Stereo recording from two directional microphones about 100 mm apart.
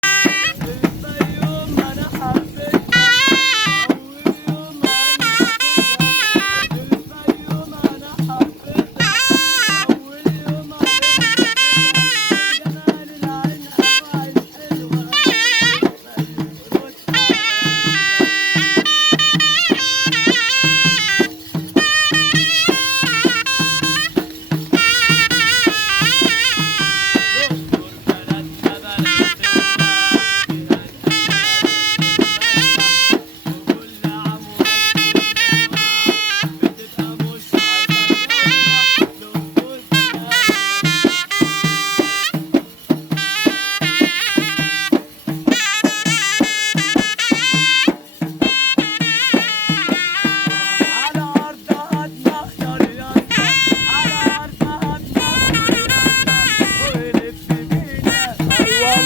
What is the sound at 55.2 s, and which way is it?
Music, 15° left (ahead or behind).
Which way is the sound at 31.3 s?
20° left (ahead or behind).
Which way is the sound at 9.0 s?
25° left (ahead or behind).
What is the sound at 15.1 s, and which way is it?
Music, 10° left (ahead or behind).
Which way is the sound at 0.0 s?
15° left (ahead or behind).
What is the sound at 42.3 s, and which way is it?
Music, 45° right (ahead or behind).